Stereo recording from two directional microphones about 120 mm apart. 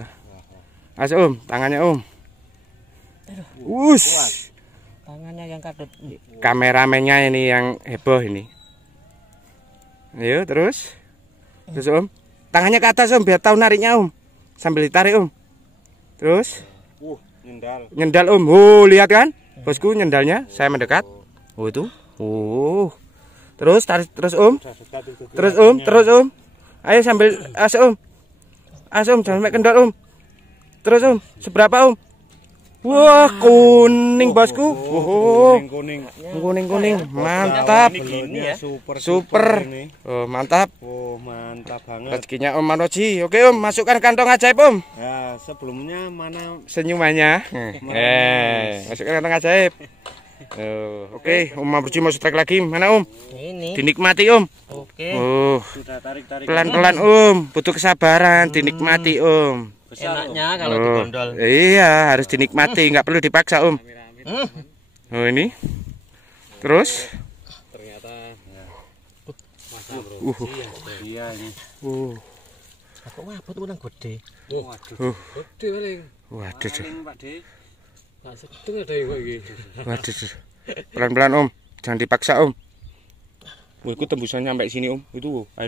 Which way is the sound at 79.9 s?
30° right (ahead or behind).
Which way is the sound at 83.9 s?
90° right.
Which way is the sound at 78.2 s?
65° left (ahead or behind).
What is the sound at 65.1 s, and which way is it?
Speech, 15° right (ahead or behind).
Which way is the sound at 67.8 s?
90° left.